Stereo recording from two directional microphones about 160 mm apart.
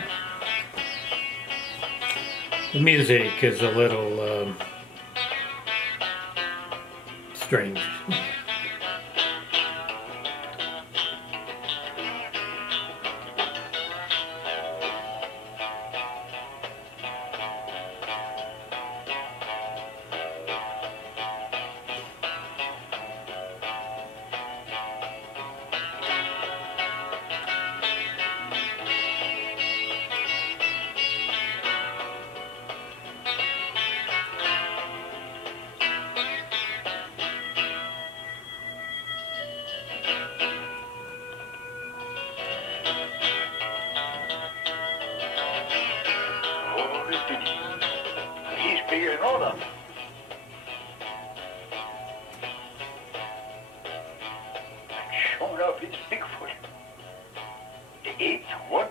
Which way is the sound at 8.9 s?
35° left (ahead or behind).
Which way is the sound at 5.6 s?
40° left (ahead or behind).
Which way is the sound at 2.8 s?
5° left (ahead or behind).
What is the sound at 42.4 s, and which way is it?
Music, 35° left (ahead or behind).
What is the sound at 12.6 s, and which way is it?
Music, 35° left (ahead or behind).